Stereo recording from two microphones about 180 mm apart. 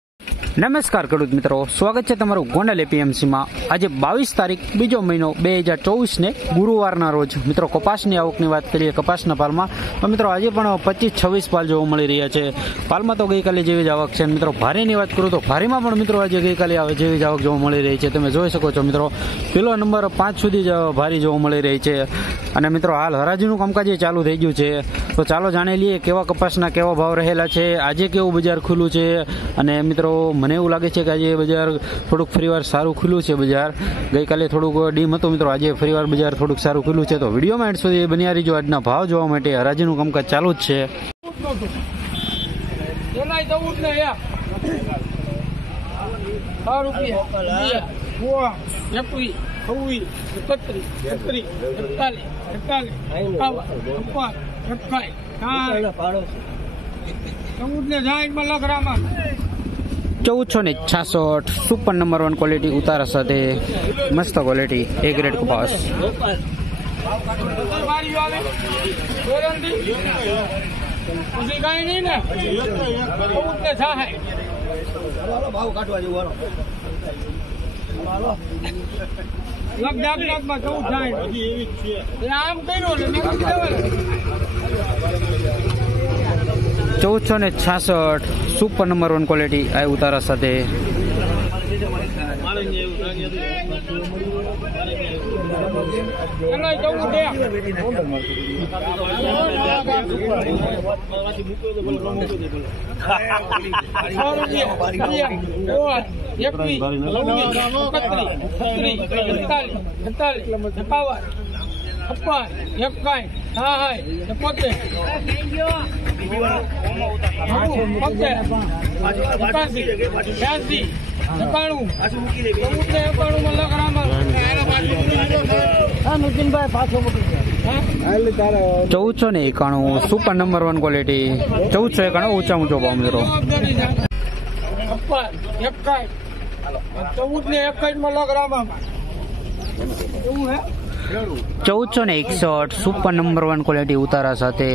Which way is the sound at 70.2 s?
20° right (ahead or behind).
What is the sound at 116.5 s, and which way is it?
A man's voice, 40° right (ahead or behind).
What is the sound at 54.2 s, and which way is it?
Speech, centre (ahead or behind).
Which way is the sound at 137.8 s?
Centre (ahead or behind).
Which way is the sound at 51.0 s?
Centre (ahead or behind).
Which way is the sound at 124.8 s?
45° right (ahead or behind).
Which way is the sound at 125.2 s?
55° right (ahead or behind).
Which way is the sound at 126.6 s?
20° left (ahead or behind).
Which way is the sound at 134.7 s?
Centre (ahead or behind).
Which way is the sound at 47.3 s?
40° right (ahead or behind).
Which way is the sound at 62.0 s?
20° right (ahead or behind).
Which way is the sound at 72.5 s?
40° right (ahead or behind).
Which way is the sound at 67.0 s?
20° right (ahead or behind).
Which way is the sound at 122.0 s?
50° right (ahead or behind).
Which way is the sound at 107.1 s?
40° right (ahead or behind).